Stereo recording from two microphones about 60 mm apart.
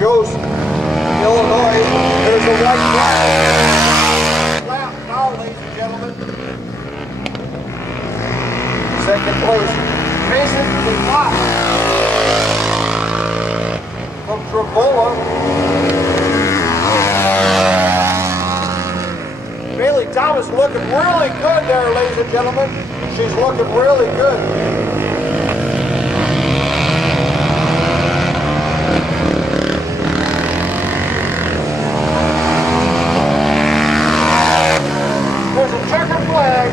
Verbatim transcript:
Goes Illinois. There's a white flag. Lap now, ladies and gentlemen. Second place, Mason DeVos from Travola. Bailey Thomas looking really good there, ladies and gentlemen. She's looking really good. There's a checker flag.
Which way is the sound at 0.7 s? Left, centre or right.
Centre.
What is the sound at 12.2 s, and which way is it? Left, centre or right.
Vehicle, centre.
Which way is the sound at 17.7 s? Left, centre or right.
Right.